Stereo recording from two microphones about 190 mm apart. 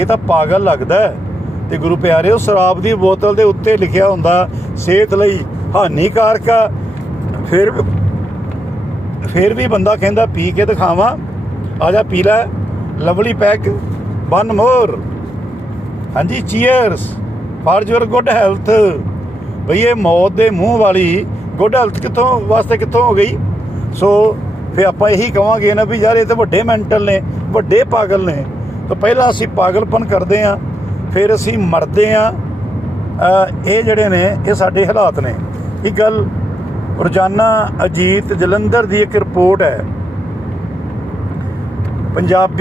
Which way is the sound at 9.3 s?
10° left (ahead or behind).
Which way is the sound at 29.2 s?
20° left (ahead or behind).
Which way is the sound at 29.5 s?
10° left (ahead or behind).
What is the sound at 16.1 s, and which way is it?
Speech, 10° left (ahead or behind).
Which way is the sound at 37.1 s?
15° left (ahead or behind).